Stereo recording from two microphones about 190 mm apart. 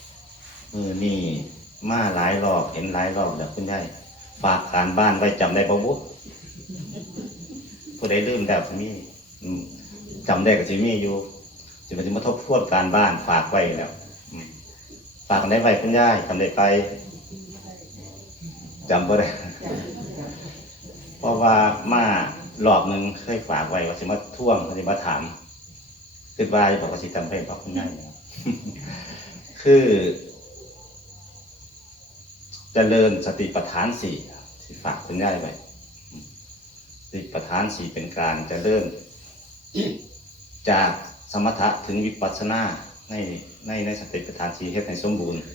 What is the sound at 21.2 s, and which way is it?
Speech, 35° left (ahead or behind).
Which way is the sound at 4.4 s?
35° left (ahead or behind).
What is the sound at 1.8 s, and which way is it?
Speech, 35° left (ahead or behind).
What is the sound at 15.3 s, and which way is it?
Speech, 35° left (ahead or behind).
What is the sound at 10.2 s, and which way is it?
Speech, 35° left (ahead or behind).